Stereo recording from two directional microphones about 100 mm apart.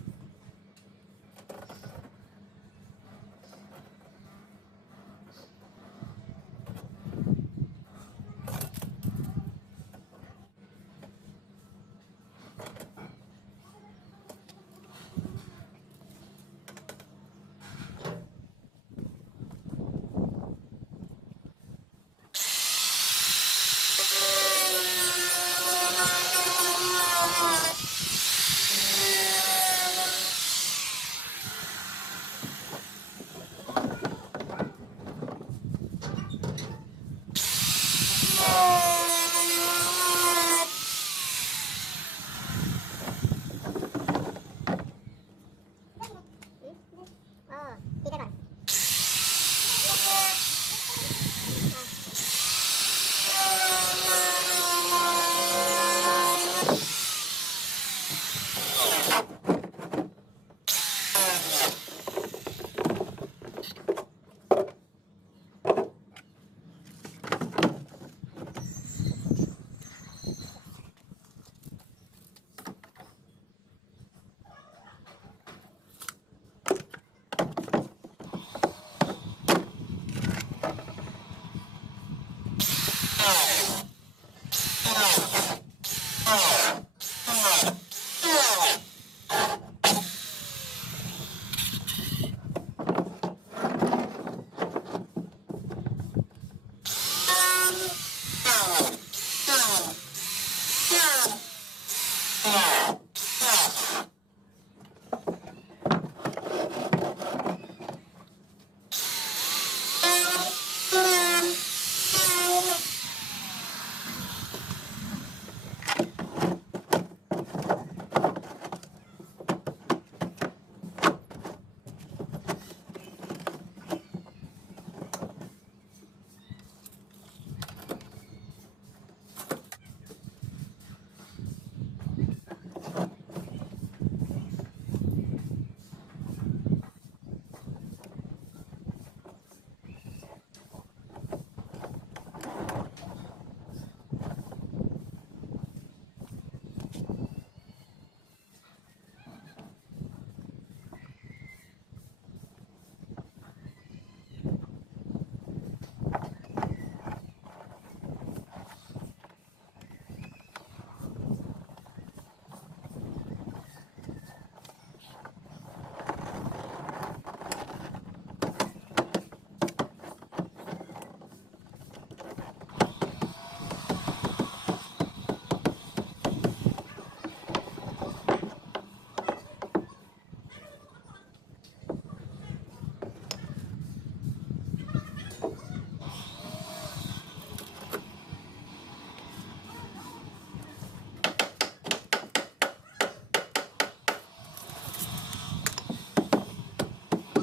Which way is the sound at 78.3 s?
45° left (ahead or behind).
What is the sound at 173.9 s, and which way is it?
Wood, 45° left (ahead or behind).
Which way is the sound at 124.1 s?
10° right (ahead or behind).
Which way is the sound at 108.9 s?
Centre (ahead or behind).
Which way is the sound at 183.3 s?
5° left (ahead or behind).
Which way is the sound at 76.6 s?
20° left (ahead or behind).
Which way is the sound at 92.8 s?
45° right (ahead or behind).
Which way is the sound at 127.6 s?
45° right (ahead or behind).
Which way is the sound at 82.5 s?
Centre (ahead or behind).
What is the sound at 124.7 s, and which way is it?
Mechanisms, 5° right (ahead or behind).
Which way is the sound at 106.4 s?
45° right (ahead or behind).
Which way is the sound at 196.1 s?
10° right (ahead or behind).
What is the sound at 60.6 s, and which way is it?
Wood, centre (ahead or behind).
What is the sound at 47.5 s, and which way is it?
Drill, centre (ahead or behind).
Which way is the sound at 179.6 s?
10° right (ahead or behind).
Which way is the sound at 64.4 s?
10° left (ahead or behind).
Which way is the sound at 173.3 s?
45° left (ahead or behind).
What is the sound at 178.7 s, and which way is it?
Wood, 5° right (ahead or behind).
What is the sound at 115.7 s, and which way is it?
Vehicle, 5° left (ahead or behind).